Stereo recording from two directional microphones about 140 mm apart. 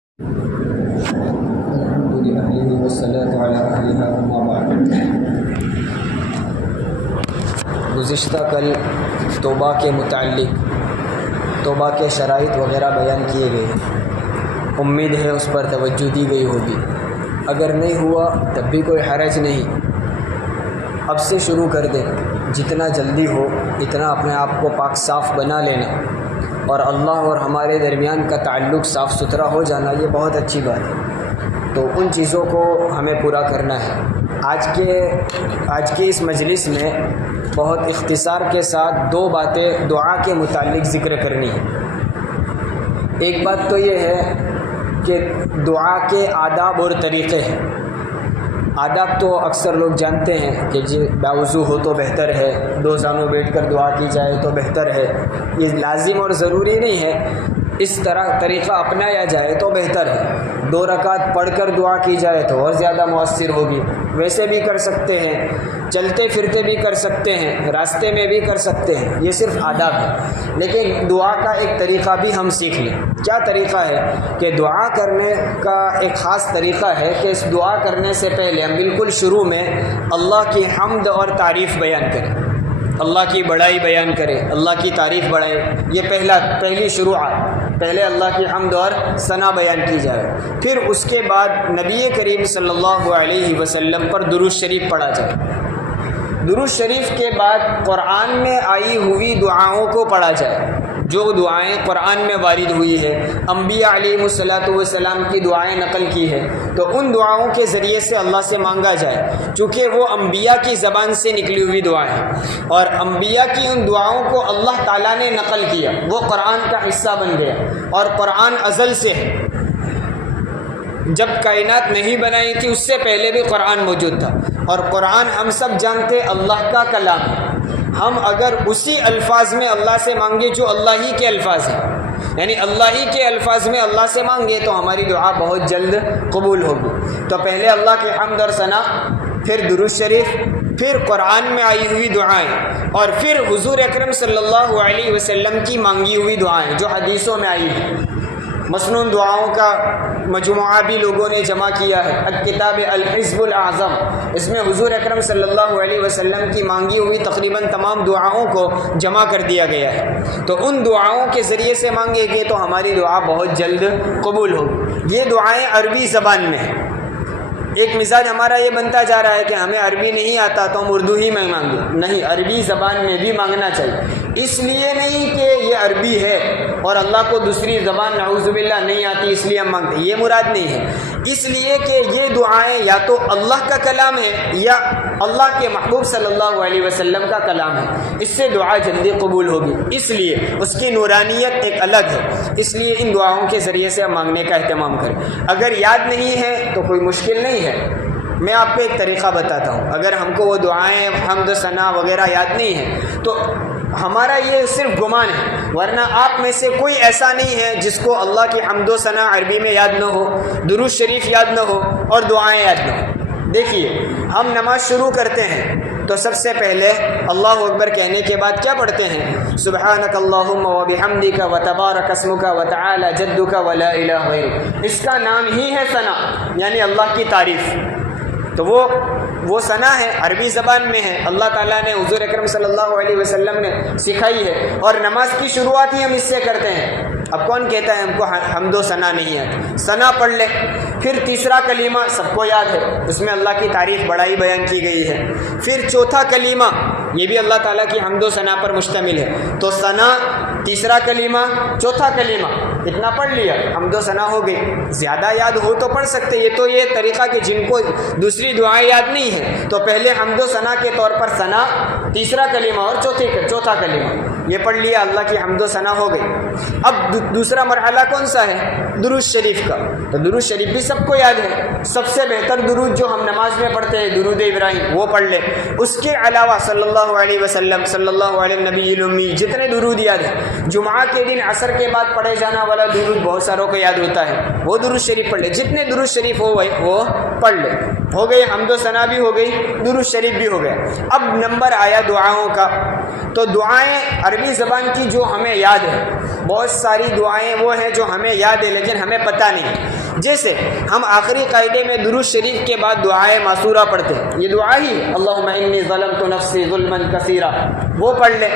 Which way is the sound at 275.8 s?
20° right (ahead or behind).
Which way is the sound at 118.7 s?
30° right (ahead or behind).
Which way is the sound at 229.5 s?
20° right (ahead or behind).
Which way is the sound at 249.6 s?
25° right (ahead or behind).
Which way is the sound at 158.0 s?
30° right (ahead or behind).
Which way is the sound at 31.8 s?
20° right (ahead or behind).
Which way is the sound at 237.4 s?
15° right (ahead or behind).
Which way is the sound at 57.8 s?
45° right (ahead or behind).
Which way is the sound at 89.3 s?
25° right (ahead or behind).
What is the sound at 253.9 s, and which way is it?
A man's voice, 15° right (ahead or behind).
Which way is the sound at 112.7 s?
35° right (ahead or behind).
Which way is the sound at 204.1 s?
20° right (ahead or behind).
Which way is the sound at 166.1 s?
25° right (ahead or behind).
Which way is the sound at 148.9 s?
25° right (ahead or behind).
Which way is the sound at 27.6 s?
30° right (ahead or behind).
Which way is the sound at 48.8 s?
30° right (ahead or behind).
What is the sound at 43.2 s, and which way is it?
A man's voice, 20° right (ahead or behind).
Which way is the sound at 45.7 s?
25° right (ahead or behind).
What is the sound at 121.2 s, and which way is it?
A man's voice, 40° right (ahead or behind).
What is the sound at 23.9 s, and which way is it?
A man's voice, 20° right (ahead or behind).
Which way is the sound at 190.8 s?
20° right (ahead or behind).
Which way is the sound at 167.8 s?
20° right (ahead or behind).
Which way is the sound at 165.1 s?
20° right (ahead or behind).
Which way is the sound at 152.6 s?
25° right (ahead or behind).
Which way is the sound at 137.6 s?
20° right (ahead or behind).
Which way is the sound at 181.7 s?
25° right (ahead or behind).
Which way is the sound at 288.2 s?
20° right (ahead or behind).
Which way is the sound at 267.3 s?
20° right (ahead or behind).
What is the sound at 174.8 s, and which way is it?
A man's voice, 20° right (ahead or behind).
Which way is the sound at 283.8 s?
15° right (ahead or behind).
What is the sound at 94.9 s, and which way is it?
A man's voice, 30° right (ahead or behind).